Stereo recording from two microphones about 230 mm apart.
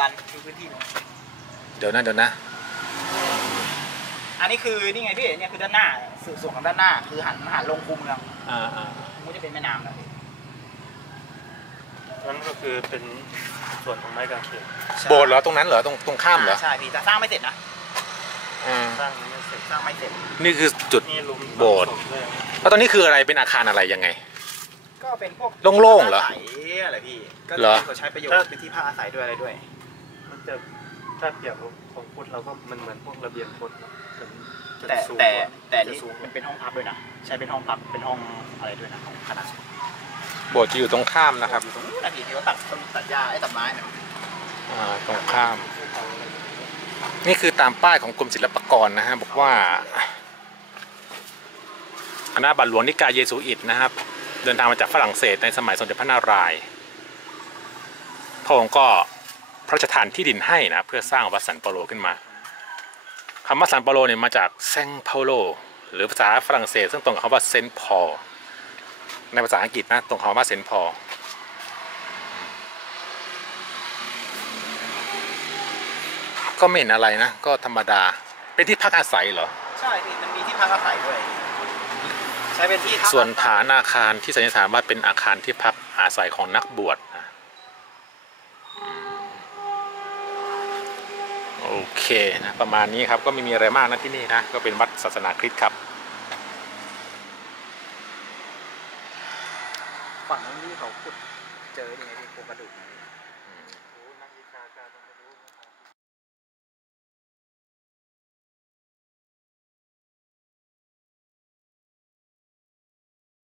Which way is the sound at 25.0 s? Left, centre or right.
Centre.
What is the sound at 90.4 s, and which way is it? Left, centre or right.
Steam whistle, centre.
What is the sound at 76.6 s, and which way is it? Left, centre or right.
Speech, centre.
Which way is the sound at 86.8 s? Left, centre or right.
Centre.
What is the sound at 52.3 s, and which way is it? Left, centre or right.
Speech, centre.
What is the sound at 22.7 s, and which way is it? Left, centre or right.
Speech, centre.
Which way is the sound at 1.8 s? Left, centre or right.
Centre.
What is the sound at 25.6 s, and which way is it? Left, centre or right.
Speech, centre.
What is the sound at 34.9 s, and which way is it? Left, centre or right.
Speech, centre.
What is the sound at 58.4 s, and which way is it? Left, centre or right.
Speech, centre.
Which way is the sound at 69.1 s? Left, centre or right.
Centre.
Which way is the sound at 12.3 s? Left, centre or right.
Centre.